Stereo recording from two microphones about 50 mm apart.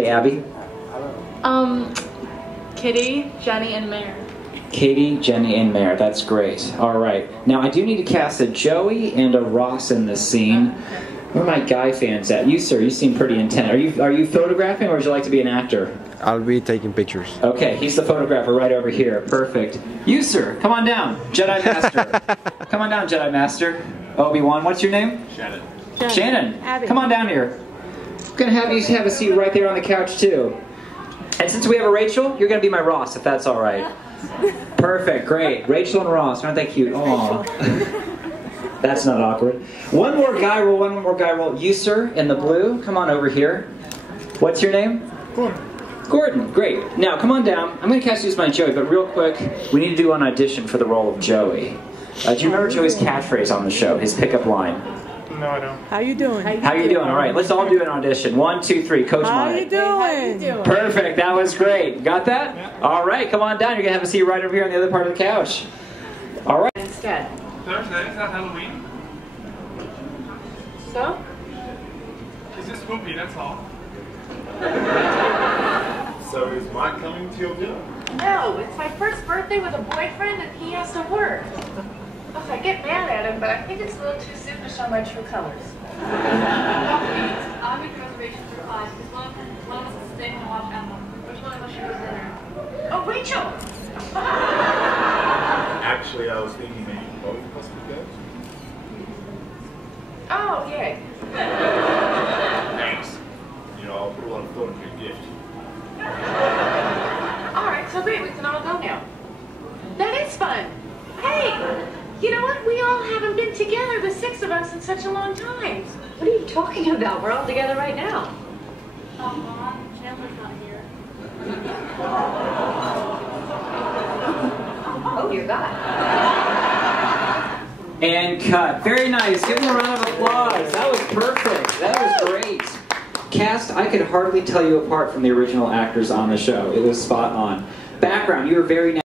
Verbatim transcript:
Abby? Um, Kitty, Jenny, and Mare. Katie, Jenny, and Mare. That's great. All right. Now, I do need to cast a Joey and a Ross in this scene. Okay. Where are my guy fans at? You, sir, you seem pretty intent. Are you are you photographing, or would you like to be an actor? I'll be taking pictures. Okay, he's the photographer right over here. Perfect. You, sir, come on down. Jedi Master. Come on down, Jedi Master. Obi-Wan, what's your name? Shannon. Shannon. Shannon. Abby. Come on down here. I'm going to have you have a seat right there on the couch, too. And since we have a Rachel, you're going to be my Ross, if that's all right. Perfect, great. Rachel and Ross, aren't they cute? Aww. That's not awkward. One more guy roll, one more guy roll. You, sir, in the blue, come on over here. What's your name? Gordon. Gordon, great. Now, come on down. I'm going to cast you as my Joey, but real quick, we need to do an audition for the role of Joey. Uh, do you remember Joey's catchphrase on the show, his pickup line? No, I don't. How you doing? How you, How you doing? All right, let's all do an audition. One, two, three. Coach How Mike. You doing? How you doing? Perfect. That was great. Got that? Yeah. All right, come on down. You're going to have a seat right over here on the other part of the couch. All right. Instead. Thursday, is that Halloween? So? It's just spoopy, that's all. So is Mike coming to your dinner? No, it's my first birthday with a boyfriend and he has to work. Look, I get mad at him, but I think it's a little too soon to show my true colors. I'll make reservations for five, because one, one of us is staying and watch Emma. Which one of us should go to dinner? Oh, Rachel! Actually, I was thinking maybe both of us would go. Oh, yay. Thanks. You know, I'll put a lot of thought into your gift. Alright, so great, we can all go now. That is fun. Hey! You know what? We all haven't been together, the six of us, in such a long time. What are you talking about? We're all together right now. Oh, Mom, Chandler's not here. Oh, dear God. And cut. Very nice. Give them a round of applause. That was perfect. That was great. Cast, I could hardly tell you apart from the original actors on the show. It was spot on. Background, you were very nice.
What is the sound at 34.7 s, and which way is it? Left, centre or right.
Speech, centre.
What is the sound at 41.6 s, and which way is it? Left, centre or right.
Speech, centre.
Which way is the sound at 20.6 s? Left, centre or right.
Centre.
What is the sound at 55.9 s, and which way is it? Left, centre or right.
Speech, right.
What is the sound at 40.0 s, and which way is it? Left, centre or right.
Speech, left.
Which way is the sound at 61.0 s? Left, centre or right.
Centre.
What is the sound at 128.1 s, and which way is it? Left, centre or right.
A man's voice, left.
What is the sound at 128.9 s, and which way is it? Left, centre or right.
Speech, centre.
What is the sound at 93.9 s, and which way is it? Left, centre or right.
Snicker, centre.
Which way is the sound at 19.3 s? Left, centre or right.
Left.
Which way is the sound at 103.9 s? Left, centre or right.
Centre.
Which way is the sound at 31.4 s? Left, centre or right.
Left.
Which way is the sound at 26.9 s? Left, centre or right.
Centre.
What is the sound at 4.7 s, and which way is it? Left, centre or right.
Speech, centre.